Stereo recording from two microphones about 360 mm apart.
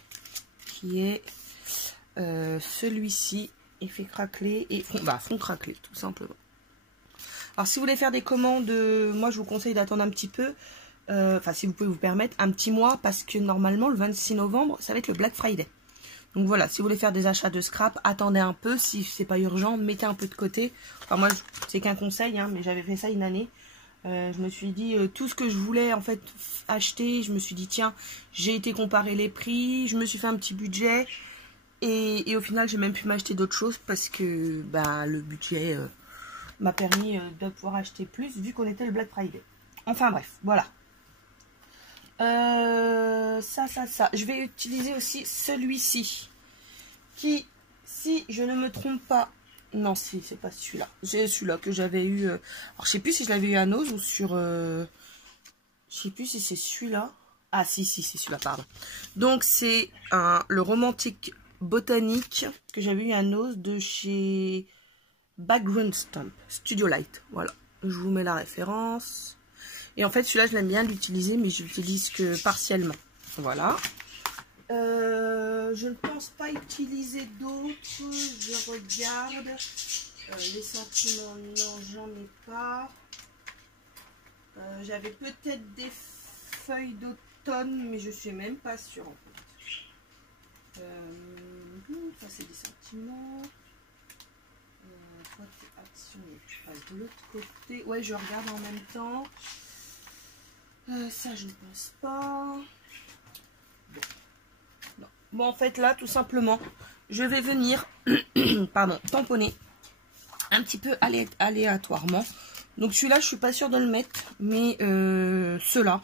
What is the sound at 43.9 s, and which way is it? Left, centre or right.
Speech, centre.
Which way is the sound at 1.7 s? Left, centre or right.
Centre.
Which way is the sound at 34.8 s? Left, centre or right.
Centre.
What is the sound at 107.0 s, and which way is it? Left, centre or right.
Speech, centre.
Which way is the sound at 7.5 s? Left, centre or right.
Centre.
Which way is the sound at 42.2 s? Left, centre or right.
Right.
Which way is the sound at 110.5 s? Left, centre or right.
Centre.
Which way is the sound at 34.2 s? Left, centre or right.
Right.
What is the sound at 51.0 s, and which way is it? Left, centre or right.
Speech, centre.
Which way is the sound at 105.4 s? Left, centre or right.
Right.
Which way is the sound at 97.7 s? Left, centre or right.
Right.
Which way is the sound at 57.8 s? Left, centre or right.
Centre.